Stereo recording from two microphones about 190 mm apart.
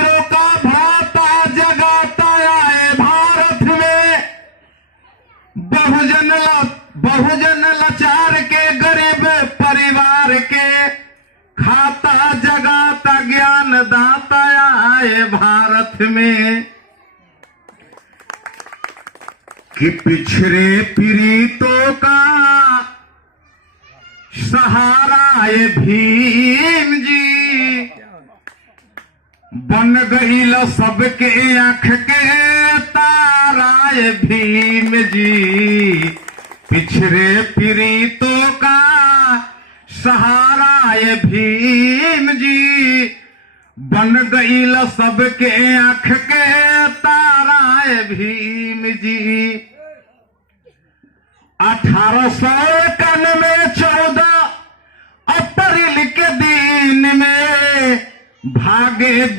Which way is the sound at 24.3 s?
60° left (ahead or behind).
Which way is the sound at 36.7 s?
50° left (ahead or behind).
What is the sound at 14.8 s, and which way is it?
Mantra, 60° left (ahead or behind).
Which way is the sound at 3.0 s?
50° left (ahead or behind).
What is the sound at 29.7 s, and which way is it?
A man's voice, 50° left (ahead or behind).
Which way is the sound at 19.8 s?
60° left (ahead or behind).